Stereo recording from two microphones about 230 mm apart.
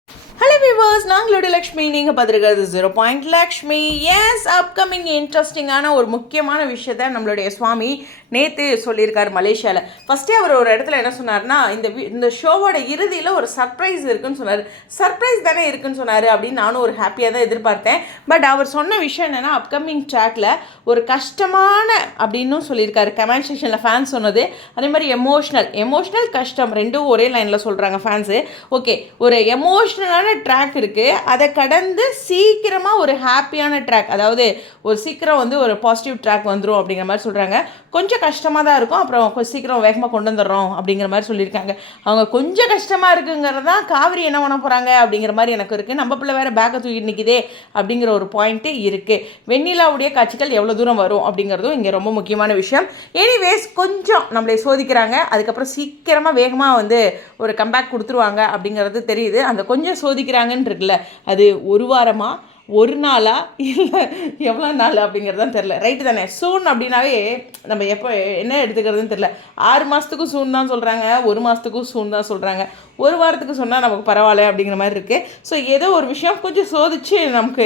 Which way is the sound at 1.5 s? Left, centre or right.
Left.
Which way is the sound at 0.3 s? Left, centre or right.
Left.